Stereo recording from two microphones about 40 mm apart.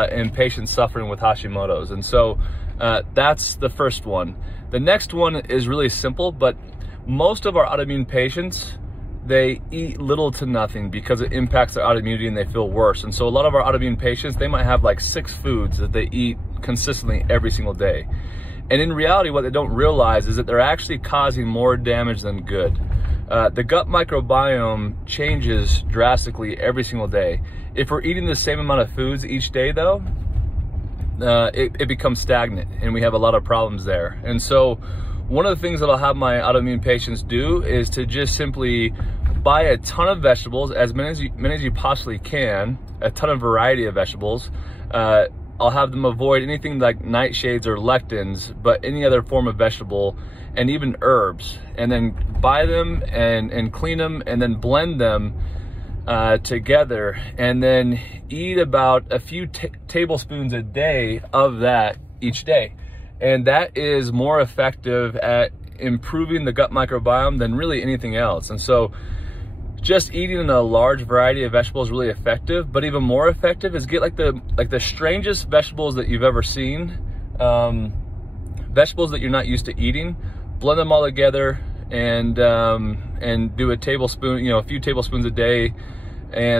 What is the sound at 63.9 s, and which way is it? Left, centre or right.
Speech, left.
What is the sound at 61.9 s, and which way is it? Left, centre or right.
Speech, left.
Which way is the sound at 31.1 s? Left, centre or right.
Left.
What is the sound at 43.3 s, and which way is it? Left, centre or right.
Speech, left.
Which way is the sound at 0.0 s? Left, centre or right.
Left.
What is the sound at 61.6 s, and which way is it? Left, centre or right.
Speech, left.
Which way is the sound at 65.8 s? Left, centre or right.
Left.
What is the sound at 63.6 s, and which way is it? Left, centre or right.
Speech, left.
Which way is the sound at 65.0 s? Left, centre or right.
Left.